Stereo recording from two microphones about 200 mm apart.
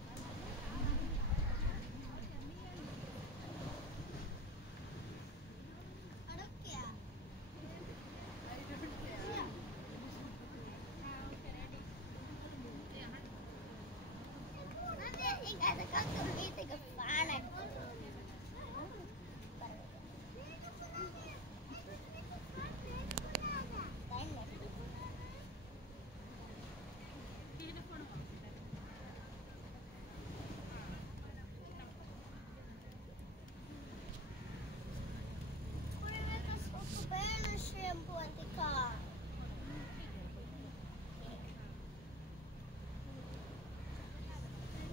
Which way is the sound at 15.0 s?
45° left (ahead or behind).